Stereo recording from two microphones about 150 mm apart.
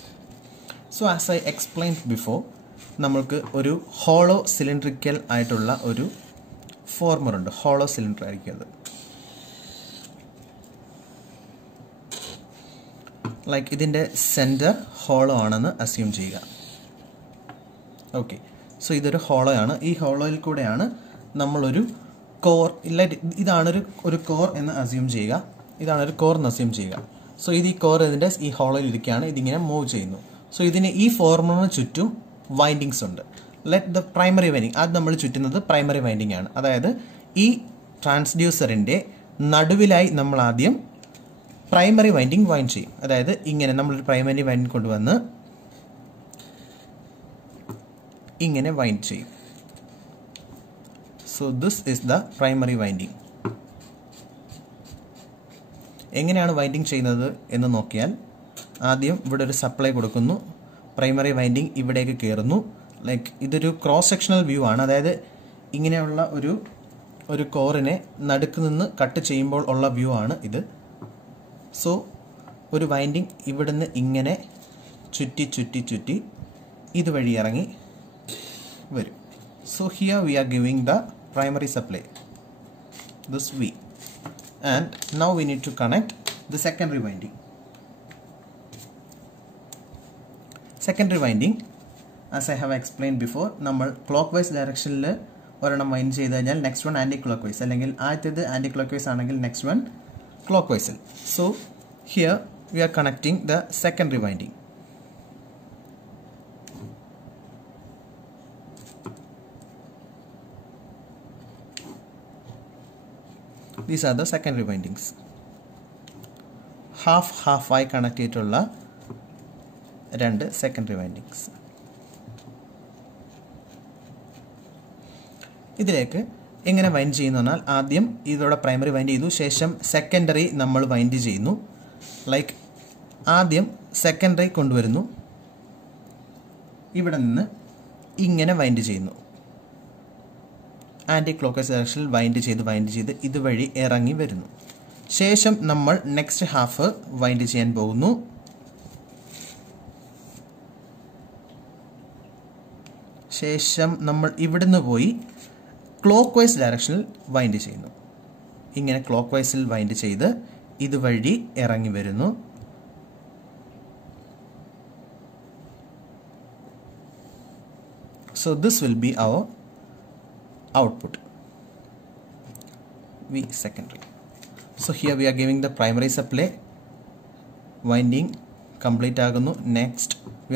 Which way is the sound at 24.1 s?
70° right (ahead or behind).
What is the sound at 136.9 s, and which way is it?
Speech, 90° right.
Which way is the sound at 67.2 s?
35° right (ahead or behind).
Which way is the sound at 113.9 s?
70° right (ahead or behind).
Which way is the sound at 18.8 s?
90° right.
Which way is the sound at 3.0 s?
65° right (ahead or behind).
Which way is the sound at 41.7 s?
60° right (ahead or behind).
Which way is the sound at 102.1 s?
60° right (ahead or behind).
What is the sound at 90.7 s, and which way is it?
Speech, 60° right (ahead or behind).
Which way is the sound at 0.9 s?
45° right (ahead or behind).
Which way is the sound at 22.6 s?
50° right (ahead or behind).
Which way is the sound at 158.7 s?
75° right (ahead or behind).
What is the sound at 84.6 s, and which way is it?
Speech, 40° right (ahead or behind).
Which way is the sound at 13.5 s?
80° right.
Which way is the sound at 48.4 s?
65° right (ahead or behind).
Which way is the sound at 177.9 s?
75° right (ahead or behind).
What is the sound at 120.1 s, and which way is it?
Speech, 70° right (ahead or behind).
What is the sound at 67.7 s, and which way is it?
Speech, 40° right (ahead or behind).